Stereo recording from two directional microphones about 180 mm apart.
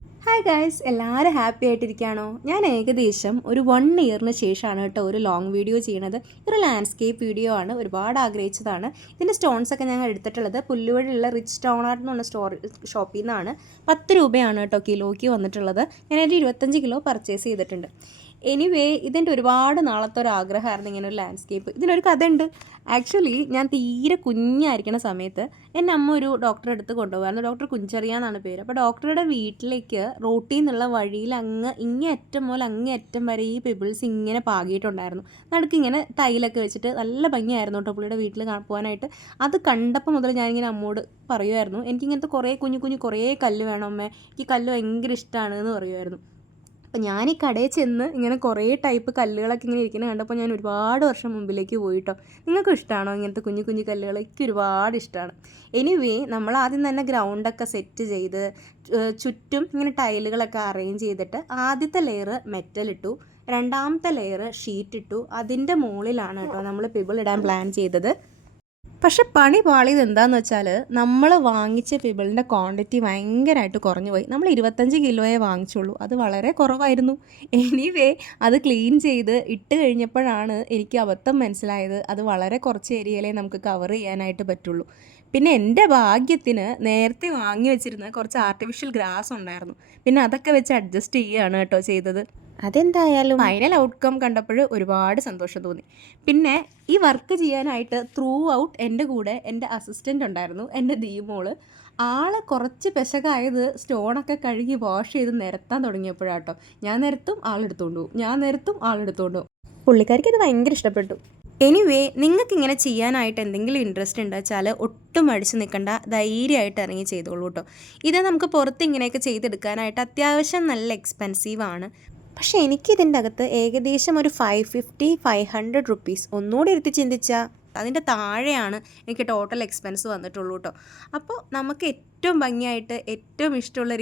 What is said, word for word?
Hi guys, എല്ലാവരും happy ആയിട്ടിരിക്കുകയാണോ? ഞാൻ ഏകദേശം ഒരു വൺ ഇയറിന് ശേഷമാണ് കേട്ടോ ഒരു ലോങ് വീഡിയോ ചെയ്യണത്. ഒരു ലാൻഡ്സ്കേപ്പ് വീഡിയോ ആണ്, ഒരുപാട് ആഗ്രഹിച്ചതാണ്. ഇതിൻ്റെ സ്റ്റോൺസൊക്കെ ഞങ്ങൾ എടുത്തിട്ടുള്ളത് പുല്ലുവഴിയുള്ള റിച്ച് സ്റ്റോൺ ആർട്ട് എന്ന് പറഞ്ഞ സ്റ്റോർ ഷോപ്പിൽ നിന്നാണ്. പത്ത് രൂപയാണ് കേട്ടോ കിലോയ്ക്ക് വന്നിട്ടുള്ളത്. ഞാനൊരു ഇരുപത്തഞ്ച് കിലോ പർച്ചേസ് ചെയ്തിട്ടുണ്ട്. എനിവേ, ഇതിൻ്റെ ഒരുപാട് നാളത്തെ ഒരു ആഗ്രഹമായിരുന്നു ഇങ്ങനെ ഒരു ലാൻഡ്സ്കേപ്പ്. ഇതിനൊരു കഥയുണ്ട്. ആക്ച്വലി ഞാൻ തീരെ കുഞ്ഞായിരിക്കുന്ന സമയത്ത് എൻ്റെ അമ്മ ഒരു ഡോക്ടറെ അടുത്ത് കൊണ്ടുപോകായിരുന്നു. ഡോക്ടർ കുഞ്ചറിയാന്നാണ് പേര്. അപ്പോൾ ഡോക്ടറുടെ വീട്ടിലേക്ക് റോട്ടിൽ നിന്നുള്ള വഴിയിൽ അങ്ങ് ഇങ്ങേ അറ്റം മുതൽ അങ്ങേ അറ്റം വരെ ഈ പിബിൾസ് ഇങ്ങനെ പാകിയിട്ടുണ്ടായിരുന്നു. നടുക്കിങ്ങനെ ടൈലൊക്കെ വെച്ചിട്ട് നല്ല ഭംഗിയായിരുന്നു കേട്ടോ പുള്ളിയുടെ വീട്ടിൽ പോകാനായിട്ട്. അത് കണ്ടപ്പോൾ മുതൽ ഞാനിങ്ങനെ അമ്മോട് പറയുമായിരുന്നു, എനിക്കിങ്ങനത്തെ കുറേ കുഞ്ഞു കുഞ്ഞു കുറേ കല്ല് വേണം അമ്മേ, എനിക്ക് കല്ല് ഭയങ്കര ഇഷ്ടമാണ് എന്ന് പറയുമായിരുന്നു. അപ്പോൾ ഞാൻ ഈ കടയിൽ ചെന്ന് ഇങ്ങനെ കുറേ ടൈപ്പ് കല്ലുകളൊക്കെ ഇങ്ങനെ ഇരിക്കുന്നത് കണ്ടപ്പോൾ ഞാൻ ഒരുപാട് വർഷം മുമ്പിലേക്ക് പോയിട്ടോ. നിങ്ങൾക്ക് ഇഷ്ടമാണോ ഇങ്ങനത്തെ കുഞ്ഞു കുഞ്ഞു കല്ലുകൾ? എനിക്ക് ഒരുപാട് ഇഷ്ടമാണ്. എനിവേ, നമ്മൾ ആദ്യം തന്നെ ഗ്രൗണ്ടൊക്കെ സെറ്റ് ചെയ്ത് ചുറ്റും ഇങ്ങനെ ടൈലുകളൊക്കെ അറേഞ്ച് ചെയ്തിട്ട് ആദ്യത്തെ ലെയർ മെറ്റൽ ഇട്ടു, രണ്ടാമത്തെ ലെയർ ഷീറ്റ് ഇട്ടു. അതിൻ്റെ മുകളിലാണ് കേട്ടോ നമ്മൾ പിബിൾ ഇടാൻ പ്ലാൻ ചെയ്തത്. പക്ഷെ പണി പാളിയത് എന്താണെന്ന് വെച്ചാൽ നമ്മൾ വാങ്ങിച്ച പിബിളിൻ്റെ ക്വാണ്ടിറ്റി ഭയങ്കരമായിട്ട് കുറഞ്ഞു പോയി. നമ്മൾ ഇരുപത്തഞ്ച് കിലോയെ വാങ്ങിച്ചുള്ളൂ, അത് വളരെ കുറവായിരുന്നു. എനിവേ, അത് ക്ലീൻ ചെയ്ത് ഇട്ട് കഴിഞ്ഞപ്പോഴാണ് എനിക്ക് അബദ്ധം മനസ്സിലായത്. അത് വളരെ കുറച്ച് ഏരിയയിലേ നമുക്ക് കവർ ചെയ്യാനായിട്ട് പറ്റുള്ളൂ. പിന്നെ എൻ്റെ ഭാഗ്യത്തിന് നേരത്തെ വാങ്ങി വെച്ചിരുന്ന കുറച്ച് ആർട്ടിഫിഷ്യൽ ഗ്രാസ് ഉണ്ടായിരുന്നു. പിന്നെ അതൊക്കെ വെച്ച് അഡ്ജസ്റ്റ് ചെയ്യുകയാണ് കേട്ടോ ചെയ്തത്. അതെന്തായാലും ഫൈനൽ ഔട്ട്കം കണ്ടപ്പോൾ ഒരുപാട് സന്തോഷം തോന്നി. പിന്നെ ഈ വർക്ക് ചെയ്യാനായിട്ട് ത്രൂ ഔട്ട് എൻ്റെ കൂടെ എൻ്റെ അസിസ്റ്റൻ്റ് ഉണ്ടായിരുന്നു, എൻ്റെ ദീമോള്. ആൾ കുറച്ച് പെശകായത് സ്റ്റോണൊക്കെ കഴുകി വാഷ് ചെയ്ത് നിരത്താൻ തുടങ്ങിയപ്പോഴാട്ടോ. ഞാൻ നിരത്തും ആളെടുത്തോണ്ട് പോകും, ഞാൻ നിരത്തും ആളെടുത്തോണ്ട് പോകും. പുള്ളിക്കാരിക്ക് അത് ഭയങ്കര ഇഷ്ടപ്പെട്ടു. എനിവേ, നിങ്ങൾക്ക് ഇങ്ങനെ ചെയ്യാനായിട്ട് എന്തെങ്കിലും ഇൻട്രസ്റ്റ് ഉണ്ട് വെച്ചാൽ ഒട്ടും അടിച്ച് നിൽക്കണ്ട, ധൈര്യമായിട്ട് ഇറങ്ങി ചെയ്തോളൂ കേട്ടോ. ഇത് നമുക്ക് പുറത്ത് ഇങ്ങനെയൊക്കെ ചെയ്തെടുക്കാനായിട്ട് അത്യാവശ്യം നല്ല എക്സ്പെൻസീവാണ്. പക്ഷേ എനിക്കിതിൻ്റെ അകത്ത് ഏകദേശം ഒരു five fifty five hundred rupees ഒന്നുകൂടി എടുത്ത് ചിന്തിച്ചാൽ അതിൻ്റെ താഴെയാണ് എനിക്ക് ടോട്ടൽ എക്സ്പെൻസ് വന്നിട്ടുള്ളൂ കേട്ടോ. അപ്പോൾ നമുക്ക് ഏറ്റവും ഭംഗിയായിട്ട് ഏറ്റവും ഇഷ്ടമുള്ള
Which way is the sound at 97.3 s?
20° right (ahead or behind).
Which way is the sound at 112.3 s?
5° right (ahead or behind).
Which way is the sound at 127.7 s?
Centre (ahead or behind).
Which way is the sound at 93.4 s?
60° right (ahead or behind).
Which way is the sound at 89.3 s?
60° right (ahead or behind).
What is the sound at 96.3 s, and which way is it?
A woman's voice, 70° right (ahead or behind).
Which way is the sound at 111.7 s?
15° right (ahead or behind).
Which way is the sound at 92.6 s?
20° right (ahead or behind).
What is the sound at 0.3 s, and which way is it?
Speech, 20° right (ahead or behind).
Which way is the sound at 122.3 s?
15° right (ahead or behind).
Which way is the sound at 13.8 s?
35° right (ahead or behind).